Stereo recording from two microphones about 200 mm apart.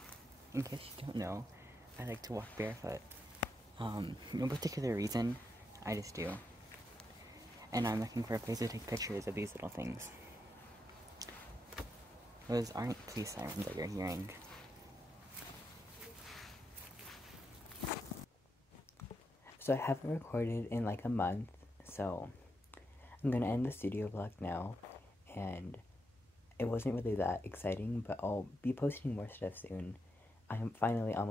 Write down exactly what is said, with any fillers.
In case you don't know, I like to walk barefoot. Um, no particular reason, I just do. And I'm looking for a place to take pictures of these little things. Those aren't police sirens that you're hearing. So I haven't recorded in like a month, so I'm gonna end the studio vlog now, and it wasn't really that exciting, but I'll be posting more stuff soon. I'm finally almost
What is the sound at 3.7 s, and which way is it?
Speech, 25° right (ahead or behind).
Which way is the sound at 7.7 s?
15° right (ahead or behind).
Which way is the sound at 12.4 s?
20° right (ahead or behind).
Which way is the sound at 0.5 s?
15° right (ahead or behind).